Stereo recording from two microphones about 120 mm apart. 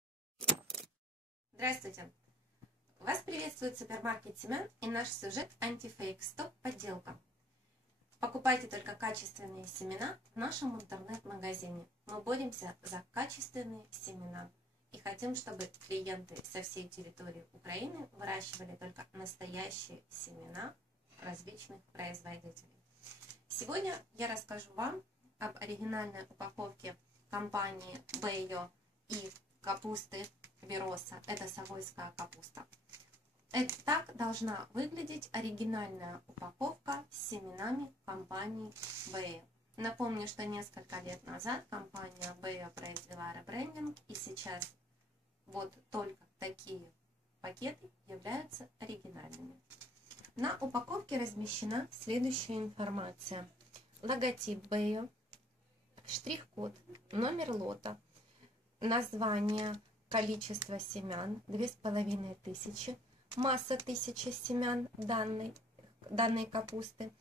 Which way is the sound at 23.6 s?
25° right (ahead or behind).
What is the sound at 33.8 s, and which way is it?
A woman's voice, 30° right (ahead or behind).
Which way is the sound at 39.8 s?
30° right (ahead or behind).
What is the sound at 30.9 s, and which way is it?
Speech, 25° right (ahead or behind).